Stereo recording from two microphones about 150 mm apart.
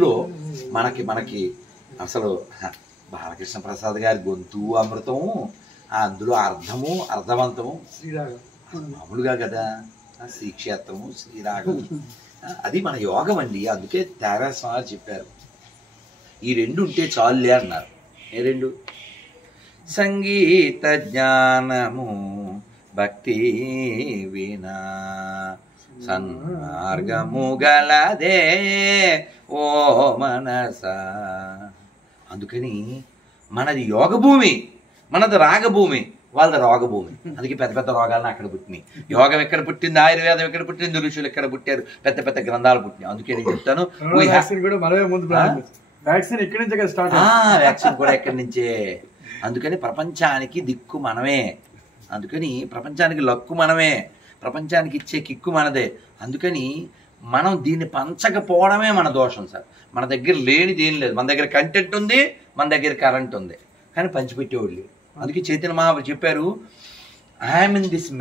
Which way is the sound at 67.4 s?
Centre (ahead or behind).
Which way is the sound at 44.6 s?
75° left (ahead or behind).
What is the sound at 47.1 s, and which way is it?
Speech, 35° right (ahead or behind).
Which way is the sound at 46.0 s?
20° left (ahead or behind).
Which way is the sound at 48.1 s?
10° right (ahead or behind).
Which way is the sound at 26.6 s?
5° right (ahead or behind).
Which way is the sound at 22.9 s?
Centre (ahead or behind).